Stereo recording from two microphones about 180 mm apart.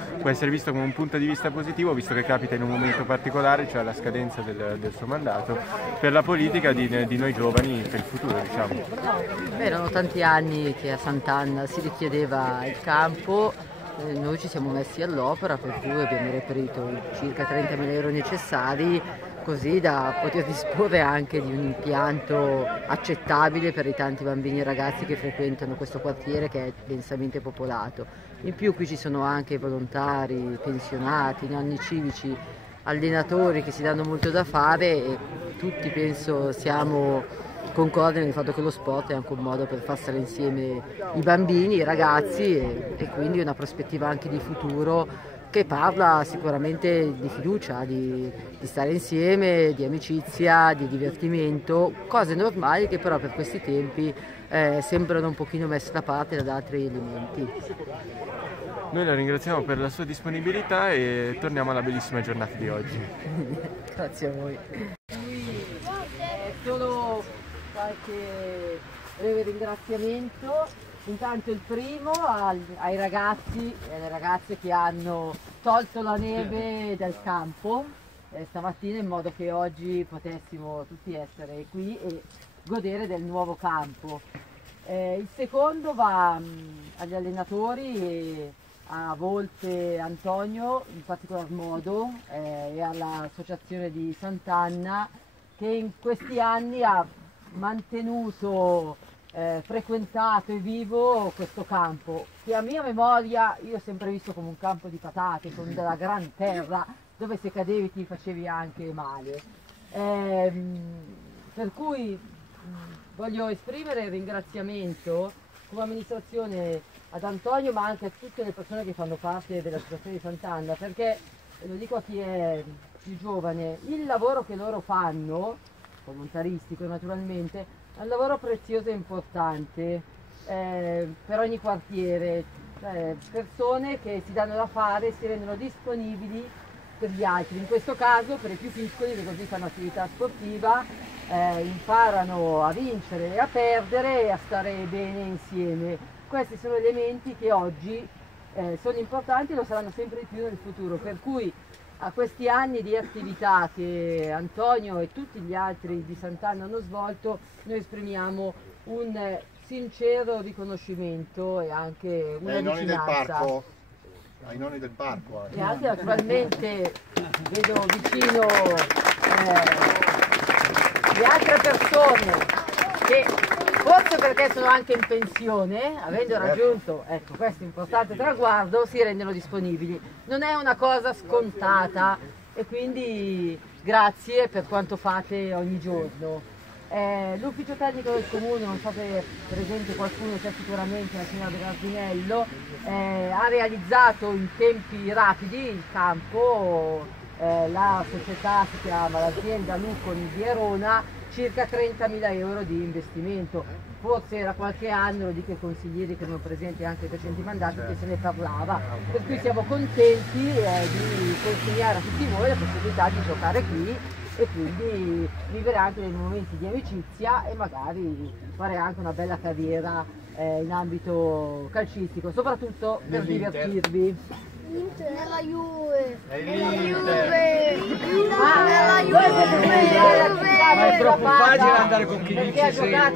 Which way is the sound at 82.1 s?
10° right (ahead or behind).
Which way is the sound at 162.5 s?
15° left (ahead or behind).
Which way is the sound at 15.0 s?
5° right (ahead or behind).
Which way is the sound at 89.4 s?
5° right (ahead or behind).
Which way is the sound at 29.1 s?
5° left (ahead or behind).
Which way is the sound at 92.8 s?
10° right (ahead or behind).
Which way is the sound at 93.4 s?
5° right (ahead or behind).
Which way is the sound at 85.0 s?
5° right (ahead or behind).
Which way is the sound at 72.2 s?
10° right (ahead or behind).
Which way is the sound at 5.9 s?
10° left (ahead or behind).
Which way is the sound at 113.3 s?
Centre (ahead or behind).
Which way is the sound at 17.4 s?
10° right (ahead or behind).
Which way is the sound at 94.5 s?
15° right (ahead or behind).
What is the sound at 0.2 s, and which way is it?
Speech, 10° left (ahead or behind).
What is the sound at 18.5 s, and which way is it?
Speech, 5° left (ahead or behind).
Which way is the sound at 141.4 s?
Centre (ahead or behind).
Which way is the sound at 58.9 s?
20° left (ahead or behind).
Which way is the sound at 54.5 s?
5° right (ahead or behind).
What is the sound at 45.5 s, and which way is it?
Speech, centre (ahead or behind).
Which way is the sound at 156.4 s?
15° right (ahead or behind).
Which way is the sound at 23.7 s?
Centre (ahead or behind).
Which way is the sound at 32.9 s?
Centre (ahead or behind).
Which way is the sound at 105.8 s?
Centre (ahead or behind).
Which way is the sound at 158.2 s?
30° right (ahead or behind).